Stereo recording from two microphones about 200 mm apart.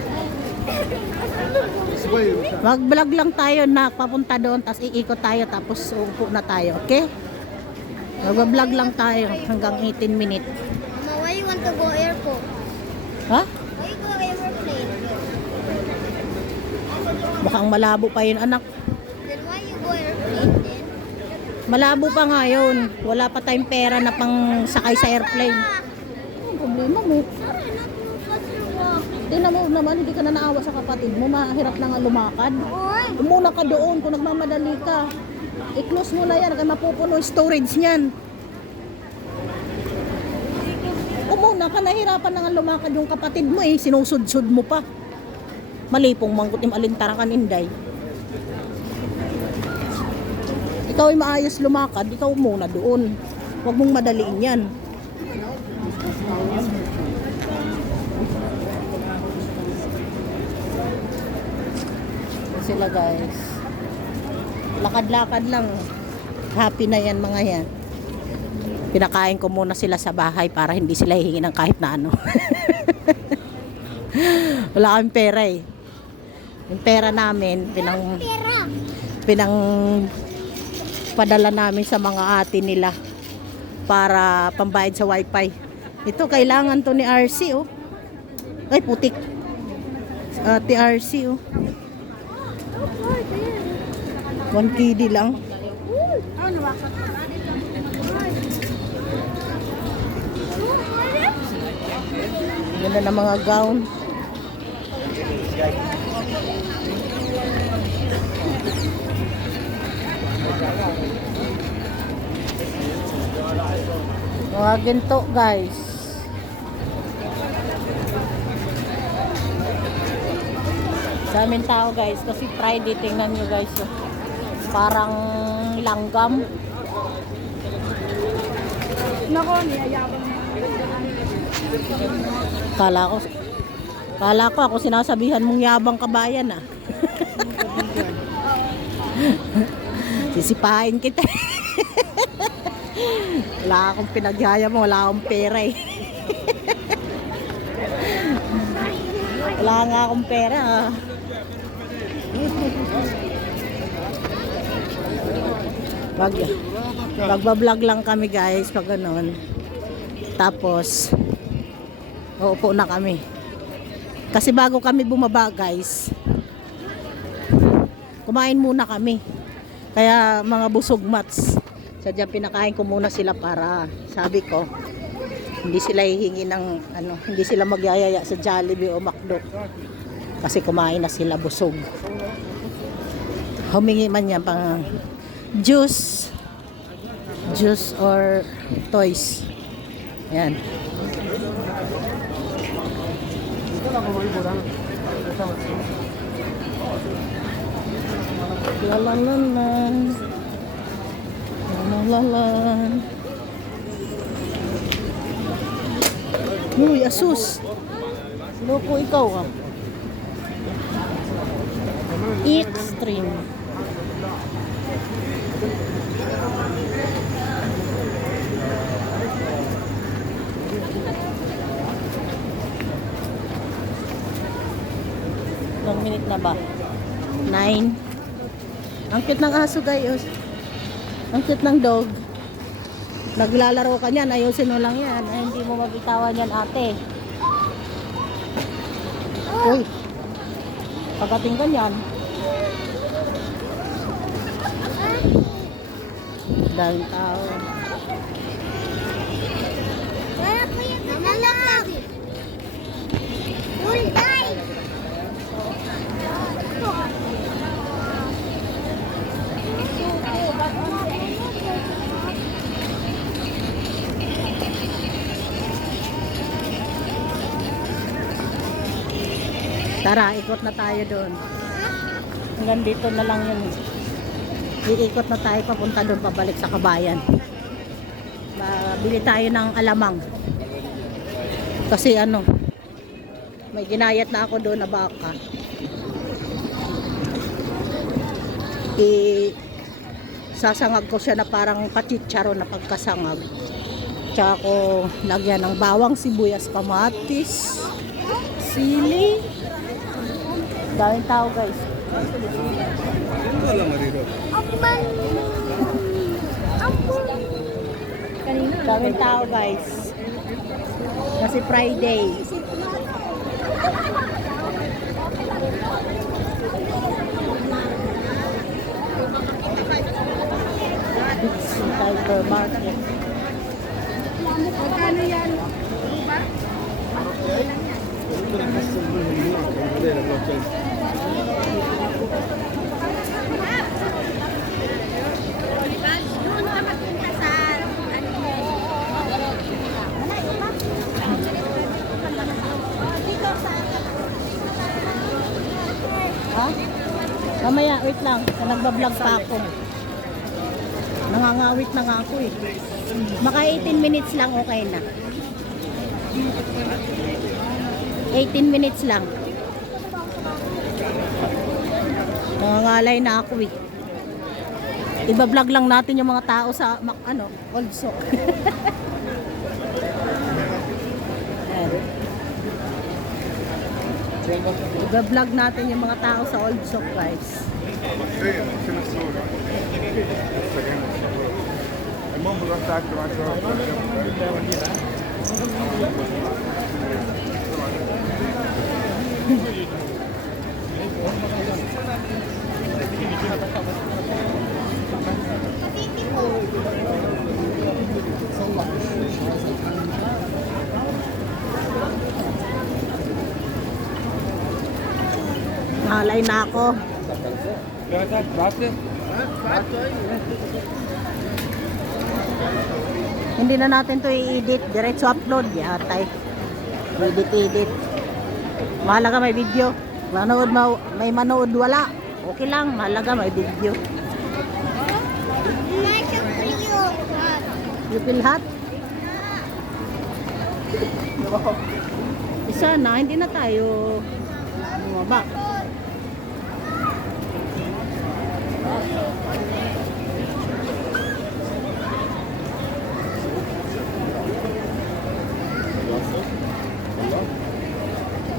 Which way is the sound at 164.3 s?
50° left (ahead or behind).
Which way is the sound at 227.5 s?
45° left (ahead or behind).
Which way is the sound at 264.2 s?
40° left (ahead or behind).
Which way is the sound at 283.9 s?
55° left (ahead or behind).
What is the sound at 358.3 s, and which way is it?
A woman's voice, 45° left (ahead or behind).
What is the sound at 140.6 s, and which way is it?
A woman's voice, 45° left (ahead or behind).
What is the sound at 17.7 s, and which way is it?
A woman's voice, 35° left (ahead or behind).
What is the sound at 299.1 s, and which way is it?
Speech, 40° left (ahead or behind).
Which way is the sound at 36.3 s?
50° left (ahead or behind).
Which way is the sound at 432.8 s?
40° right (ahead or behind).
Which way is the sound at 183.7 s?
45° left (ahead or behind).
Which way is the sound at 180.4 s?
40° left (ahead or behind).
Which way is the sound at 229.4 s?
15° left (ahead or behind).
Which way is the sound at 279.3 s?
55° left (ahead or behind).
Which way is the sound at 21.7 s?
40° left (ahead or behind).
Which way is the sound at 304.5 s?
20° left (ahead or behind).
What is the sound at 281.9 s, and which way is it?
A woman's voice, 55° left (ahead or behind).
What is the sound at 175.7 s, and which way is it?
Speech, 45° left (ahead or behind).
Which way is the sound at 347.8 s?
30° left (ahead or behind).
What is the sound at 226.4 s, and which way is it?
Speech, 30° left (ahead or behind).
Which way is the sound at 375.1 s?
50° left (ahead or behind).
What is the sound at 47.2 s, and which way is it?
Speech, 40° left (ahead or behind).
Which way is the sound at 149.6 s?
35° left (ahead or behind).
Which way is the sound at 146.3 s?
40° left (ahead or behind).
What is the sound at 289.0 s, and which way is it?
Speech, 55° left (ahead or behind).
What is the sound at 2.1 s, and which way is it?
Speech, 50° left (ahead or behind).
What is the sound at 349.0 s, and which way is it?
A woman's voice, 35° left (ahead or behind).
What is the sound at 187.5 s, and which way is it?
Speech, 60° left (ahead or behind).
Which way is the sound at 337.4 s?
60° left (ahead or behind).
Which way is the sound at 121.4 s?
35° left (ahead or behind).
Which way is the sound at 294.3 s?
35° left (ahead or behind).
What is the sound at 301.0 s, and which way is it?
A woman's voice, 20° left (ahead or behind).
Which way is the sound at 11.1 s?
55° left (ahead or behind).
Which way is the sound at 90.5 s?
55° left (ahead or behind).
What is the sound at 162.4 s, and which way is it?
Speech, 55° left (ahead or behind).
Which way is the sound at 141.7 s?
40° left (ahead or behind).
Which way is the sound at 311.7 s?
45° left (ahead or behind).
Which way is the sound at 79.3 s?
45° left (ahead or behind).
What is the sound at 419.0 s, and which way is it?
A woman's voice, 10° right (ahead or behind).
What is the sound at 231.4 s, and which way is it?
Speech, 25° left (ahead or behind).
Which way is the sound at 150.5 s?
55° left (ahead or behind).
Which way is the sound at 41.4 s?
50° left (ahead or behind).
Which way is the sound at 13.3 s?
25° left (ahead or behind).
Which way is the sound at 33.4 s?
50° left (ahead or behind).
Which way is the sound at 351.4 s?
45° left (ahead or behind).